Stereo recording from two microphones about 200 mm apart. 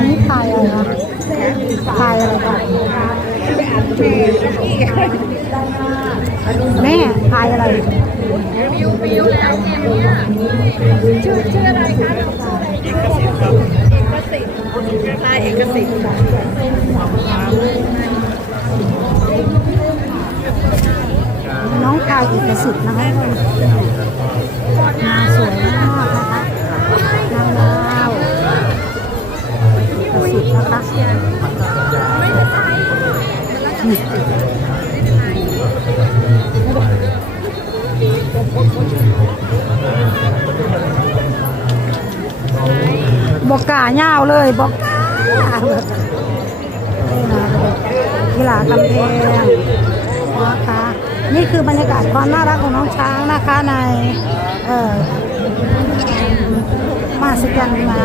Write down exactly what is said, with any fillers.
นี่พายอะไรคะพายอะไรคะแม่พายอะไรวิววิวแล้วเกมนี้ชื่อชื่ออะไรคะเอกสิทธิ์ครับเอกสิทธิ์พายเอกสิทธิ์น้องพายเอกสิทธิ์นะคะสวยมากนะคะนางดาวเอกสิทธิ์นะคะบอกกาเงาเลยบอกกากีฬากำแพงนะคะนี่คือบรรยากาศความน่ารักของน้องช้างนะคะในเอ่อมาสแกนมา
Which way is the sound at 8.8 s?
55° right (ahead or behind).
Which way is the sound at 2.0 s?
15° left (ahead or behind).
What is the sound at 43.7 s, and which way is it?
Speech, 10° left (ahead or behind).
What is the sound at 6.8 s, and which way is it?
A woman's voice, 5° left (ahead or behind).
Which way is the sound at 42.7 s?
50° right (ahead or behind).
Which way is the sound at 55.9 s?
50° left (ahead or behind).